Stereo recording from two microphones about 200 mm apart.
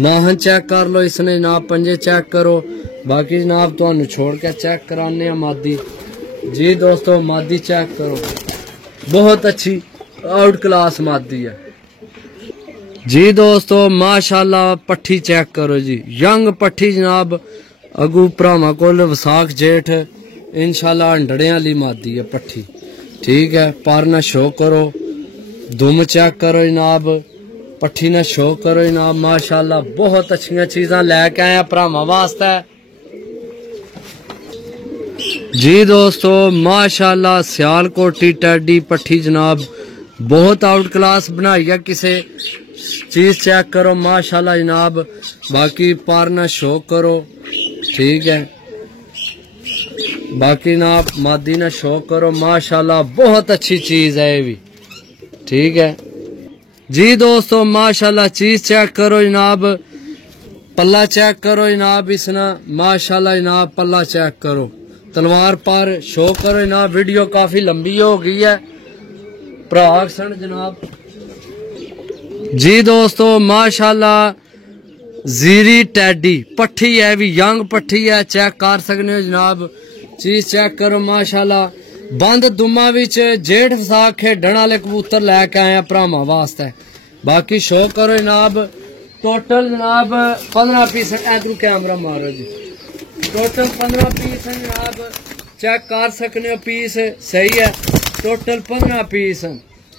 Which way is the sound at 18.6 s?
55° left (ahead or behind).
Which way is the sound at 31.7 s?
40° left (ahead or behind).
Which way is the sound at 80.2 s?
55° left (ahead or behind).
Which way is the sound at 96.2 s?
50° right (ahead or behind).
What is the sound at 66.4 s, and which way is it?
Speech, 70° left (ahead or behind).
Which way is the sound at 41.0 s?
60° left (ahead or behind).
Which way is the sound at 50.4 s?
60° left (ahead or behind).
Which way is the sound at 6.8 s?
65° left (ahead or behind).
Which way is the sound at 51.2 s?
80° left.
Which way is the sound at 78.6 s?
60° left (ahead or behind).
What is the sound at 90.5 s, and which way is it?
Speech, 25° right (ahead or behind).